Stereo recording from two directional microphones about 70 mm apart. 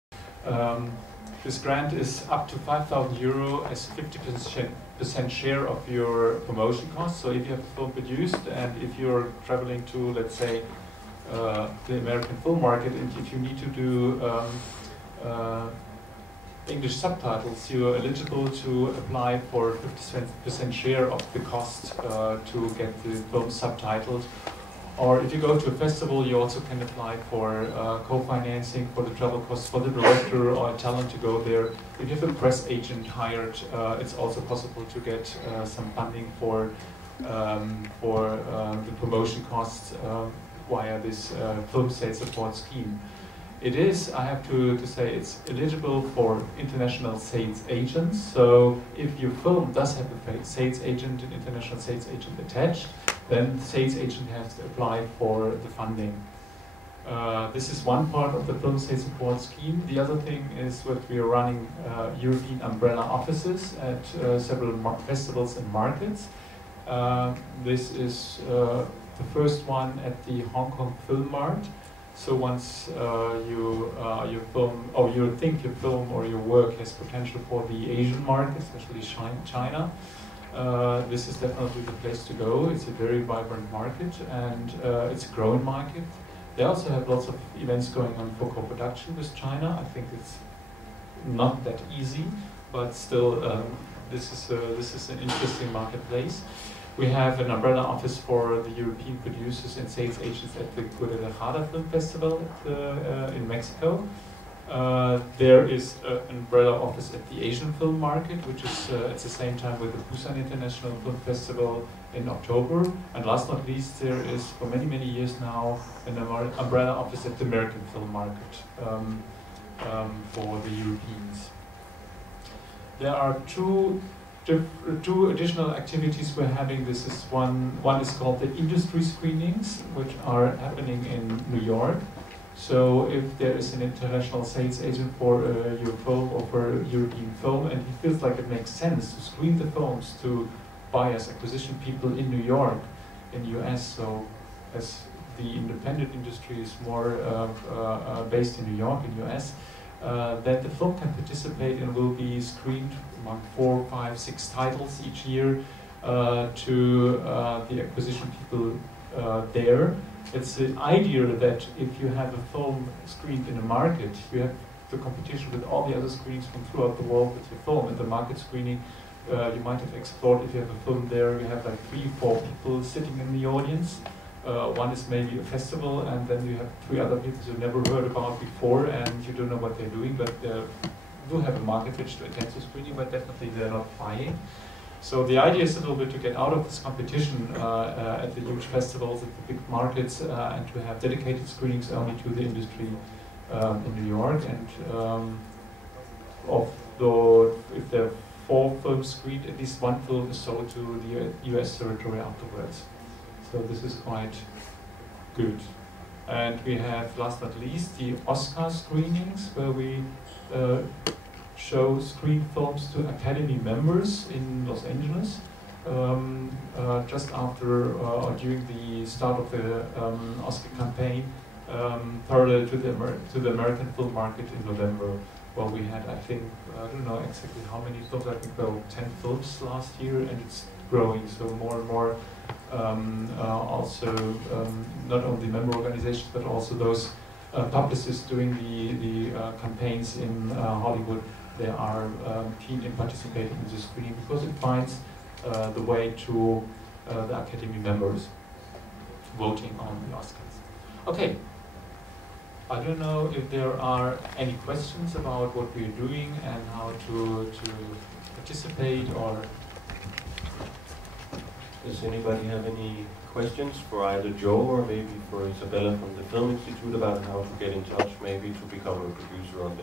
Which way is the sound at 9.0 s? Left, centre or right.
Centre.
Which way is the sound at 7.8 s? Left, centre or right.
Centre.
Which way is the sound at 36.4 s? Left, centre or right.
Centre.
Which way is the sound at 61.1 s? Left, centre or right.
Centre.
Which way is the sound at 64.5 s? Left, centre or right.
Centre.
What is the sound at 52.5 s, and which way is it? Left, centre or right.
Speech, centre.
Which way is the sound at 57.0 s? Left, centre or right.
Centre.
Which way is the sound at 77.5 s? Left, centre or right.
Centre.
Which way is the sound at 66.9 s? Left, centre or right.
Centre.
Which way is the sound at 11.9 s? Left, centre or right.
Centre.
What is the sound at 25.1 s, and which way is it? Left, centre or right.
Speech, centre.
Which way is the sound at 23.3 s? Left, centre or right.
Centre.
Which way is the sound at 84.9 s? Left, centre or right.
Centre.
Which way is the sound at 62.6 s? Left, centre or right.
Centre.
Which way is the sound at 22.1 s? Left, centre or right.
Centre.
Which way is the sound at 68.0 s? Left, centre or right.
Centre.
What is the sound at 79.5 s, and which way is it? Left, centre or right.
A man's voice, centre.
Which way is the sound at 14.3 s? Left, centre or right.
Left.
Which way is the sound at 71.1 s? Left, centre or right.
Centre.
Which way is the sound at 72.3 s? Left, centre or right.
Centre.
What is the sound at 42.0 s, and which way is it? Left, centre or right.
Speech, centre.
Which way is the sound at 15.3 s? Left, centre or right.
Centre.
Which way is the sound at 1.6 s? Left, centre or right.
Centre.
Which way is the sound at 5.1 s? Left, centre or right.
Centre.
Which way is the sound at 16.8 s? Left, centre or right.
Centre.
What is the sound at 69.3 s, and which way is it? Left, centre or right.
A man's voice, centre.